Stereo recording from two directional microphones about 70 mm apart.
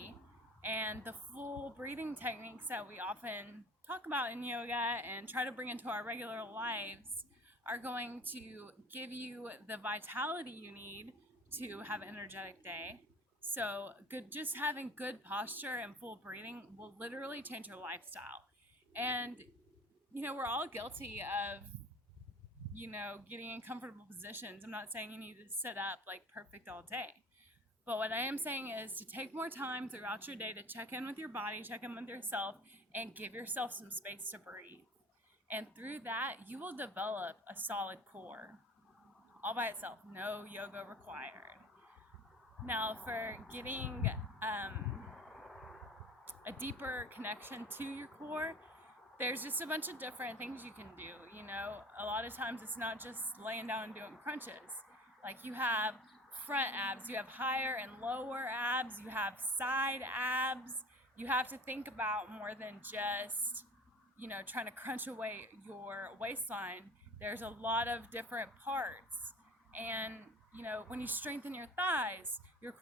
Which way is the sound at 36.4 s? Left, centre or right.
Right.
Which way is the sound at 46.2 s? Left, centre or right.
Right.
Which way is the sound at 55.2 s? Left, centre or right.
Right.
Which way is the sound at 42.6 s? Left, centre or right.
Right.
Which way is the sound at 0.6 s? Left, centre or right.
Right.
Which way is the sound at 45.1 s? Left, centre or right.
Centre.